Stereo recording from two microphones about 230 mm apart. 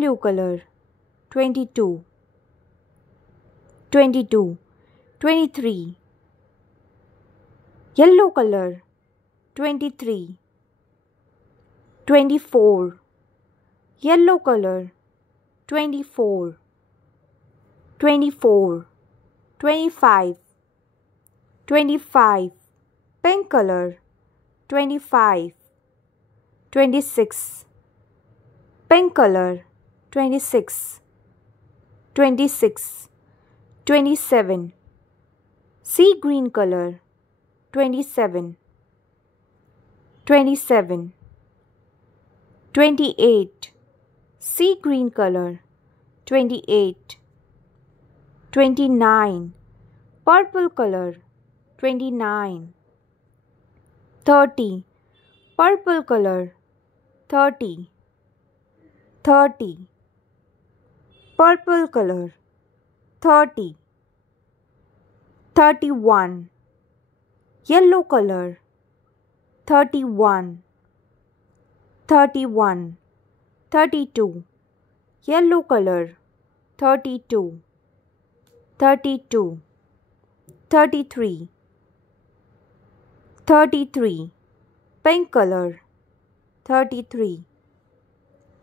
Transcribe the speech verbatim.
blue color, twenty-two, twenty-two, twenty-three, yellow color, twenty-three, twenty-four, yellow color, twenty-four, twenty-four, twenty-five, twenty-five, pink color, twenty-five, twenty-six, pink color, twenty-six, twenty-six, twenty-seven, sea green color, twenty-seven, twenty-seven, twenty-eight, sea green color, twenty-eight, twenty-nine, purple color, twenty-nine, thirty, purple color, thirty, thirty, purple color, thirty, thirty-one, yellow color, thirty-one, thirty-one, thirty-two, yellow color, thirty-two, thirty-two, thirty-three, thirty-three, pink color, thirty-three.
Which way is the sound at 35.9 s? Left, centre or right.
Centre.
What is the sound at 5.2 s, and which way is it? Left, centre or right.
A woman's voice, centre.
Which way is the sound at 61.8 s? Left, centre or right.
Left.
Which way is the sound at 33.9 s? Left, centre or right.
Centre.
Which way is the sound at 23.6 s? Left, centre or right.
Left.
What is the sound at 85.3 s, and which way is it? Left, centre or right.
A woman's voice, left.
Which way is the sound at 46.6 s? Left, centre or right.
Centre.